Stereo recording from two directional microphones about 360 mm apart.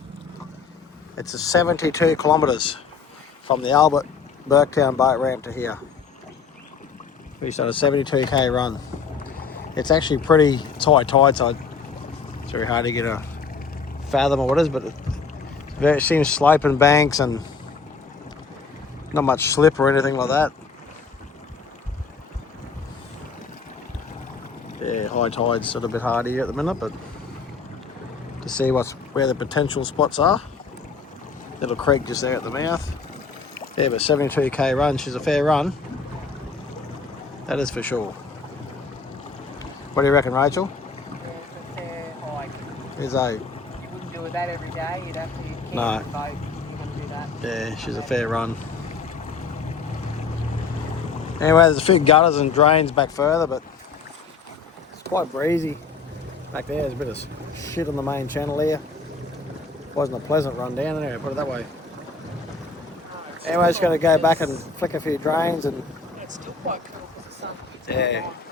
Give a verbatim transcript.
It's seventy-two kilometres from the Albert Burketown boat ramp to here. We've done a seventy-two K run. It's actually pretty tight tide, so it's very hard to get a fathom of what it is, but it seems sloping banks and not much slip or anything like that. Yeah, high tide's sort of a bit hard here at the minute, but to see what's where the potential spots are. Little creek just there at the mouth. Yeah, but seventy-two K run, she's a fair run. That is for sure. What do you reckon, Rachel? Yeah, it's a fair hike. Is a. You wouldn't do that every day. You'd have to get no. the boat. You wouldn't do that. Yeah, she's a fair run. Anyway, there's a few gutters and drains back further, but it's quite breezy. Back there, there's a bit of shit on the main channel here. Wasn't a pleasant run down anyway, put it that way. No, anyway, just going to go back and flick a few drains and... Yeah, it's still quite cool because the sun... Yeah.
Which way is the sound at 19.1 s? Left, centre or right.
Centre.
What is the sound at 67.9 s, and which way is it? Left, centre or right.
Speech, left.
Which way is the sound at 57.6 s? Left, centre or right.
Centre.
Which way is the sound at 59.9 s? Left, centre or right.
Centre.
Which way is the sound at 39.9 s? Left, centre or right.
Centre.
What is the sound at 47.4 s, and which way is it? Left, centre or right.
Speech, centre.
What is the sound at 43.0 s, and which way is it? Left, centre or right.
Speech, centre.